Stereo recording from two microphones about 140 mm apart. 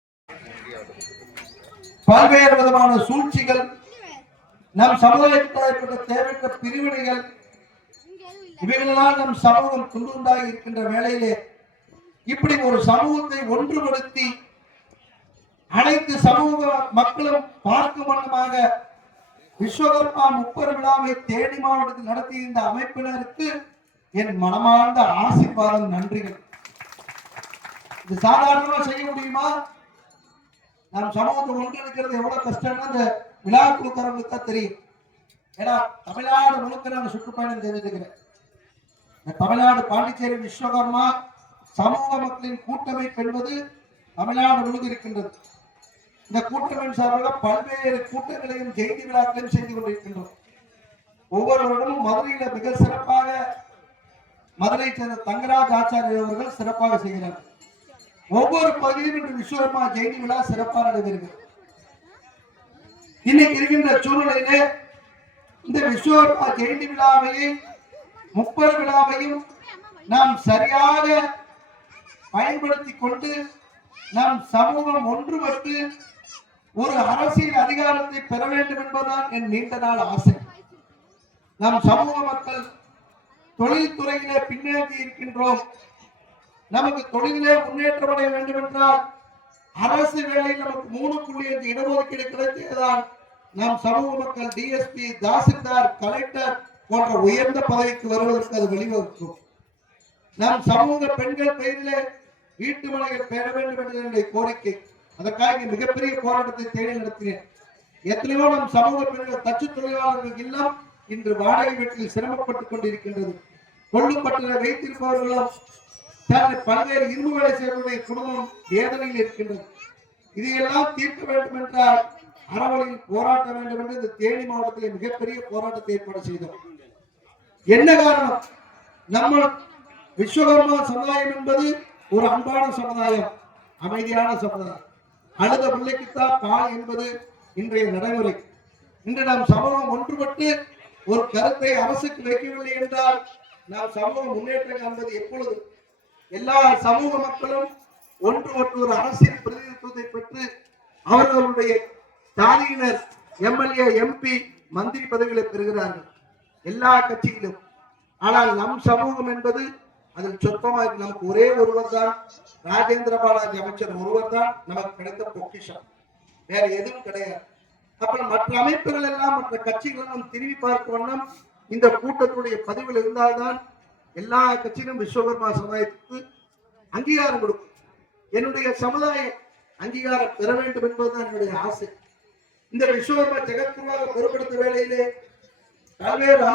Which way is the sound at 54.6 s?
50° left (ahead or behind).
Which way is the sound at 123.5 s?
50° left (ahead or behind).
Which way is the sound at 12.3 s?
45° left (ahead or behind).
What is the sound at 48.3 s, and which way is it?
Speech, 55° left (ahead or behind).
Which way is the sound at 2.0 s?
50° left (ahead or behind).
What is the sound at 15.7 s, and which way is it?
Speech, 45° left (ahead or behind).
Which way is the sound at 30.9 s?
55° left (ahead or behind).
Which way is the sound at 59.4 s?
45° left (ahead or behind).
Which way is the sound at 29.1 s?
45° left (ahead or behind).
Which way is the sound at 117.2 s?
50° left (ahead or behind).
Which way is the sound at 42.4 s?
45° left (ahead or behind).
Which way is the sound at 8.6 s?
45° left (ahead or behind).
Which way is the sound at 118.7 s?
50° left (ahead or behind).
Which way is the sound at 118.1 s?
35° left (ahead or behind).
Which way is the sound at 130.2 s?
50° left (ahead or behind).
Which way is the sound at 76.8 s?
45° left (ahead or behind).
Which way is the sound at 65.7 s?
45° left (ahead or behind).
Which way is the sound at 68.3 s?
45° left (ahead or behind).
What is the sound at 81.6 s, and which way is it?
A man's voice, 45° left (ahead or behind).